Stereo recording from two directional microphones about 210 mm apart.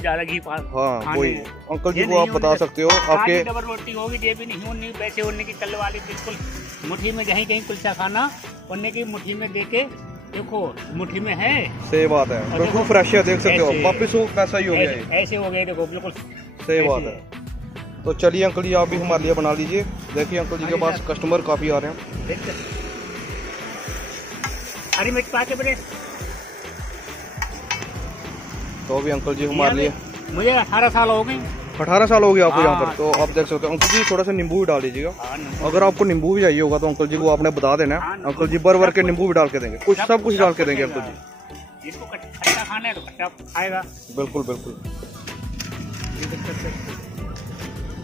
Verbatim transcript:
ज्यादा घी पा हाँ वही अंकल जी को आप बता सकते हो आपके डबल रोटी होगी ये भी नहीं उन्नी पैसे उन्नी की कल वाली बिल्कुल मुट्ठी में कहीं कहीं कुलचा खाना उन्नी की मुट्ठी में देके देखो मुट्ठी में है सही बात है बिल्कुल फ्रेश है देख सकते हो वापिस वो वैसा ही हो गया ऐसे हो गए देखो बिल्कुल सही बात है। तो चलिए अंकल जी आप भी हमारे लिए बना लीजिए। देखिए अंकल जी के पास कस्टमर काफी आ रहे हैं। हरी मिर्च पा के बड़े तो भी अंकल जी हमारे लिए मुझे अठारह साल हो गए अठारह साल हो गया आपको यहाँ पर। तो आप देख सकते हो अंकल जी थोड़ा सा नींबू भी डाल दीजिएगा। अगर आपको नींबू भी चाहिए होगा तो अंकल जी को आपने बता देना है अंकल जी भर भर के नींबू भी डाल के देंगे कुछ सब कुछ डाल के देंगे अंकल जी। जिसको खट्टा खाना है तो खट्टा खाएगा बिल्कुल बिल्कुल।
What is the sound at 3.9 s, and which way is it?
Speech, 10° left (ahead or behind).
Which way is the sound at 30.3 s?
20° left (ahead or behind).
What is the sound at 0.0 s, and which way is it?
Speech, 5° left (ahead or behind).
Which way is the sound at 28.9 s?
5° right (ahead or behind).